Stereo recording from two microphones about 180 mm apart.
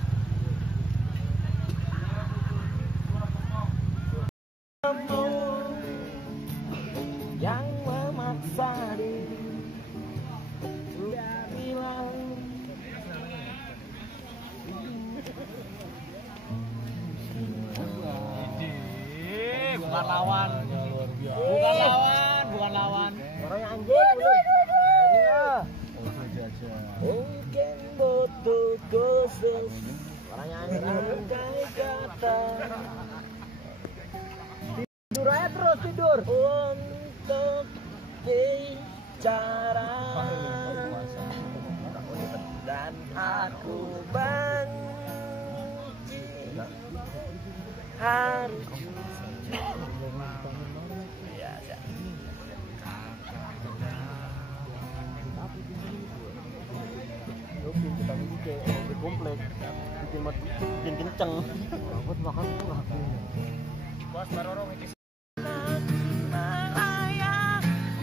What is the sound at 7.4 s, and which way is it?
Music, 15° left (ahead or behind).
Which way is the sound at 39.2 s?
30° right (ahead or behind).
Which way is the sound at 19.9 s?
40° right (ahead or behind).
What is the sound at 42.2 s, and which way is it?
Music, 15° right (ahead or behind).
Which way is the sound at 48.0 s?
5° right (ahead or behind).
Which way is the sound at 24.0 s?
55° right (ahead or behind).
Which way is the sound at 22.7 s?
40° right (ahead or behind).